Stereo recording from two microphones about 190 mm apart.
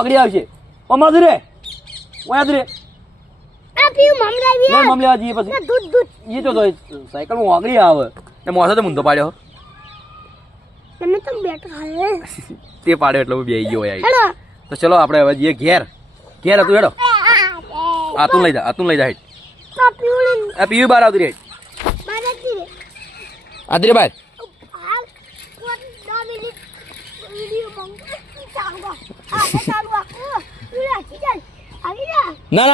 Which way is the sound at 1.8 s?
5° left (ahead or behind).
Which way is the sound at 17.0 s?
25° right (ahead or behind).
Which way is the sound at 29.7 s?
10° right (ahead or behind).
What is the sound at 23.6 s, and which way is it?
Speech, 10° left (ahead or behind).